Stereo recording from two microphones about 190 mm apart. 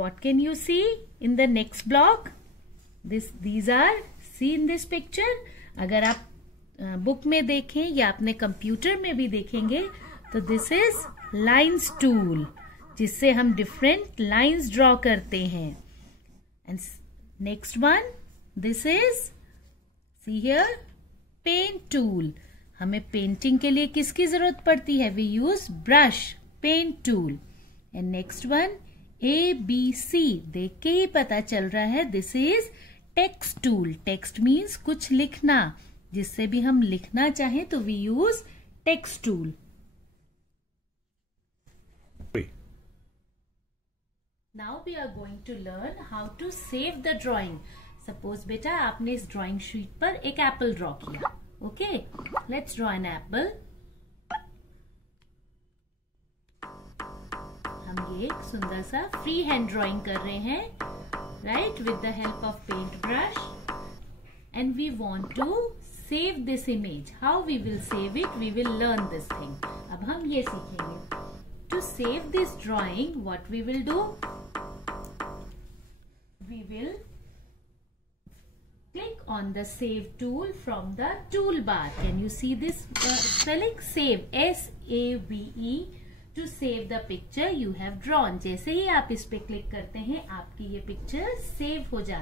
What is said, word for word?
What can you see in the next block? This, these are, see in this picture. अगर आप book में देखें या अपने कंप्यूटर में भी देखेंगे तो दिस इज लाइन्स टूल, जिससे हम डिफरेंट लाइन्स ड्रॉ करते हैं. And next one, this is, see here, paint tool. हमें पेंटिंग के लिए किसकी जरूरत पड़ती है? We use brush, paint tool. And next one, A B C, देख के ही पता चल रहा है this is text tool. Text means कुछ लिखना, जिससे भी हम लिखना चाहें तो we use text tool. Now we are going to learn how to save the drawing. Suppose बेटा आपने इस ड्रॉइंग शीट पर एक एप्पल ड्रॉ किया. Okay, let's draw an apple. हम ये एक सुंदर सा फ्री हैंड ड्रॉइंग कर रहे हैं, right, with the help of paint brush. And we want to save this image. How we will save it? We will learn this thing. अब हम ये सीखेंगे. To save this drawing, what we will do? We will click on the save tool from the toolbar. Can you see this uh, spelling? Save, S A V E. To save the picture you have drawn. जैसे ही आप इस पे click करते हैं, आपकी ये picture save हो जाती है.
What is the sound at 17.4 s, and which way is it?
Speech, 65° left (ahead or behind).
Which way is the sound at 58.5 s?
60° left (ahead or behind).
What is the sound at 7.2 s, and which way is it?
A woman's voice, 50° left (ahead or behind).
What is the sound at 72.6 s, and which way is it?
A woman's voice, 65° left (ahead or behind).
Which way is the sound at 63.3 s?
15° left (ahead or behind).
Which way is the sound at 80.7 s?
60° left (ahead or behind).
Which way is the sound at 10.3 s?
55° left (ahead or behind).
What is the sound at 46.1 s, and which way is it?
A woman's voice, 60° left (ahead or behind).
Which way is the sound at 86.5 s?
60° left (ahead or behind).